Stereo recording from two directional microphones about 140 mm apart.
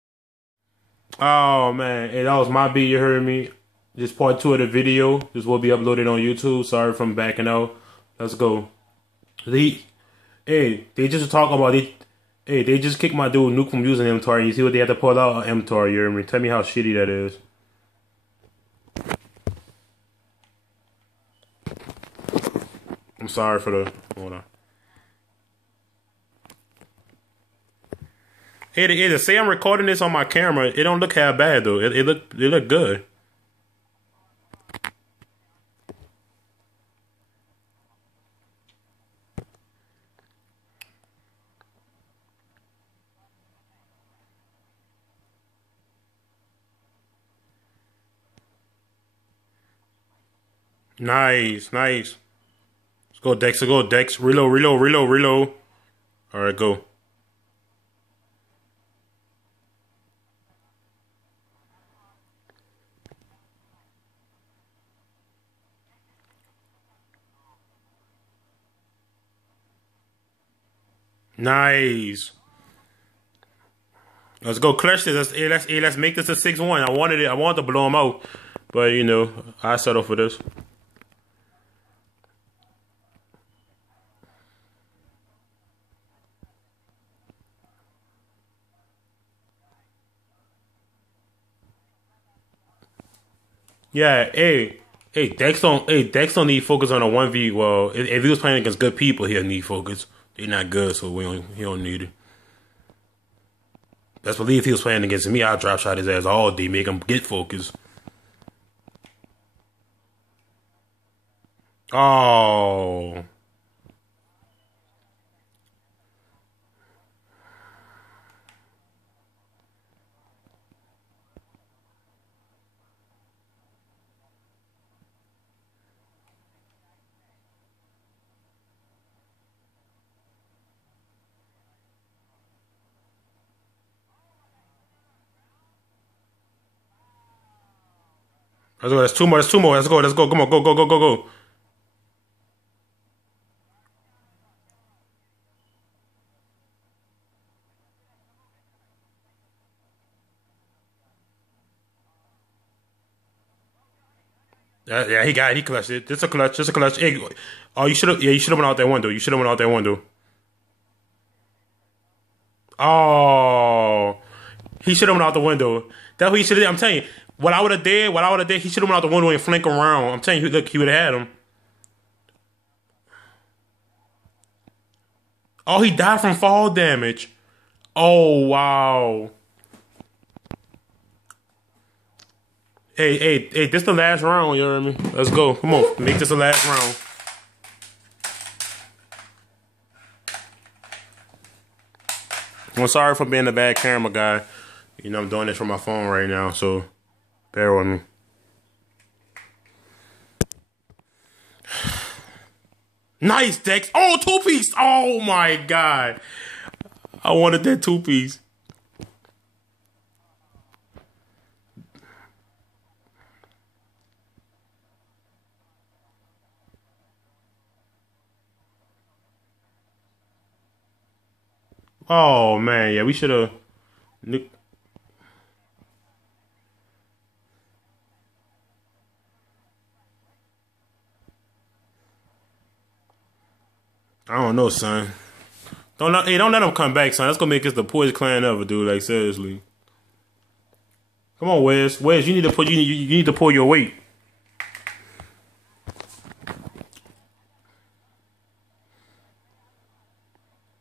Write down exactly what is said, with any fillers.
Oh man, hey, that was my beat, you heard me. Just part two of the video. This will be uploaded on YouTube. Sorry from backing out. Let's go. They, hey, they just talking about it. Hey, they just kicked my dude Nuke from using M T A R. You see what they have to pull out? M T A R, you hear me? Tell me how shitty that is. I'm sorry for the, hold on. Hey, hey, to say I'm recording this on my camera, it don't look half bad though. It, it look, it look good. Nice, nice. Let's go, Dex. Let's go, Dex. Reload, reload, reload, reload. All right, go. Nice. Let's go clutch this. Let's, hey, let's, hey, let's make this a six one. I wanted it. I wanted to blow him out, but you know, I settle for this. Yeah, hey, hey, Dex don't, hey, Dex don't need focus on a one v. Well, if, if he was playing against good people, he'll need focus. They're not good, so we don't, he don't need it. Best believe if he was playing against me, I'd drop shot his ass all day, make him get focused. Oh. Let's go. That's two more. That's two more. Let's go. Let's go. Come on. Go, go, go, go, go. Uh, yeah, he got it. He clutched it. Just a clutch. Just a clutch. Hey, oh, you should have. Yeah, you should have went out that window. You should have went out that window. Oh, he should have went out the window. That's what he should have did. I'm telling you. What I would have did, what I would have did, he should have went out the window and flank around. I'm telling you, look, he would have had him. Oh, he died from fall damage. Oh, wow. Hey, hey, hey, this the last round, you heard me? Let's go. Come on, make this the last round. I'm sorry for being a bad camera guy. You know, I'm doing this from my phone right now, so bear with me. Nice, Dex. Oh, two-piece. Oh, my God. I wanted that two-piece. Oh, man. Yeah, we should have... I don't know, son. Don't let, hey, don't let him come back, son. That's gonna make us the poorest clan ever, dude. Like seriously. Come on, Wes. Wes, you need to put you, you, you need to pull your weight.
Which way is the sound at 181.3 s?
Centre (ahead or behind).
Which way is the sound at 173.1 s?
5° left (ahead or behind).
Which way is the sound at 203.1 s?
5° left (ahead or behind).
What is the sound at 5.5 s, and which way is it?
Speech, 25° left (ahead or behind).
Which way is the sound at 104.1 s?
5° left (ahead or behind).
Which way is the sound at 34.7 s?
30° right (ahead or behind).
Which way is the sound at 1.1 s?
5° left (ahead or behind).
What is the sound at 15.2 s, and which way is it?
Speech, 10° left (ahead or behind).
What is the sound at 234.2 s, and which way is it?
A man's voice, 5° left (ahead or behind).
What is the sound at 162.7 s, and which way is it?
Speech, 10° left (ahead or behind).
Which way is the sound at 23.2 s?
10° left (ahead or behind).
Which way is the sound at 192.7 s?
10° left (ahead or behind).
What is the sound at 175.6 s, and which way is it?
Speech, centre (ahead or behind).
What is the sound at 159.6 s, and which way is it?
Speech, 5° left (ahead or behind).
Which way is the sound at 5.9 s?
10° left (ahead or behind).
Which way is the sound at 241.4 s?
Centre (ahead or behind).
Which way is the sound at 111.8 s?
10° left (ahead or behind).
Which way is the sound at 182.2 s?
5° left (ahead or behind).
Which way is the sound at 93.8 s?
15° left (ahead or behind).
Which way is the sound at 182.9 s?
5° left (ahead or behind).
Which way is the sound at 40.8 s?
10° left (ahead or behind).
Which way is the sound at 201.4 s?
10° left (ahead or behind).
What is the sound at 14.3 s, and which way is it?
Speech, 20° left (ahead or behind).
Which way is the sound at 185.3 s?
5° left (ahead or behind).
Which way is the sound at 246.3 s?
20° right (ahead or behind).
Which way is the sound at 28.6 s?
5° left (ahead or behind).